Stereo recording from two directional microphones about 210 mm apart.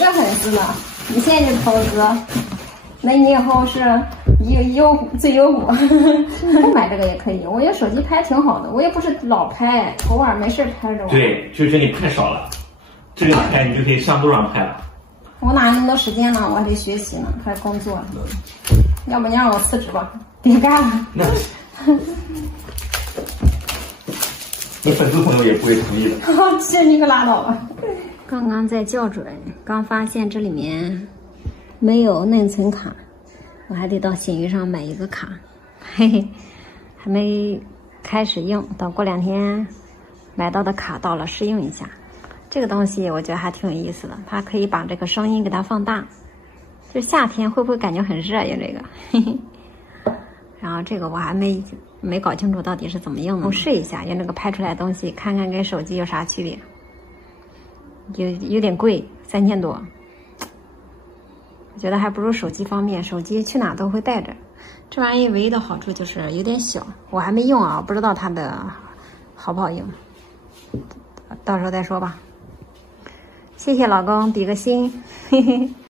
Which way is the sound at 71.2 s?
15° right (ahead or behind).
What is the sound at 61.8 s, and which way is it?
A woman's voice, 10° right (ahead or behind).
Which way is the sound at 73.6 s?
15° right (ahead or behind).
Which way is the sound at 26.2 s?
15° left (ahead or behind).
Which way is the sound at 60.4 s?
10° right (ahead or behind).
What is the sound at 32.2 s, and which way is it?
A woman's voice, 10° left (ahead or behind).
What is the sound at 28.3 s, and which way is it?
A woman's voice, 10° right (ahead or behind).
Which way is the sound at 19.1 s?
15° left (ahead or behind).